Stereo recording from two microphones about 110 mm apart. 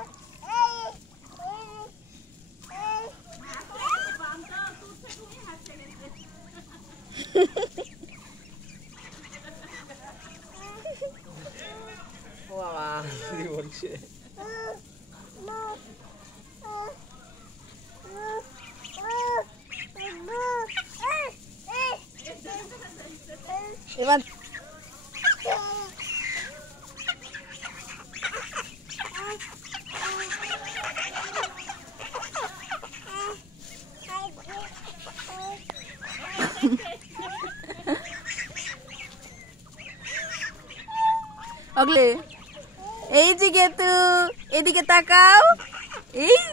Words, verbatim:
Wah, di bawah. Ivan. Ogle, এই দিকে তো এদিকে তাকাও এই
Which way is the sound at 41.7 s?
30° right (ahead or behind).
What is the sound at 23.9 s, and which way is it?
Fowl, 30° right (ahead or behind).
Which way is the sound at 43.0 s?
30° right (ahead or behind).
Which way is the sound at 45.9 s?
20° right (ahead or behind).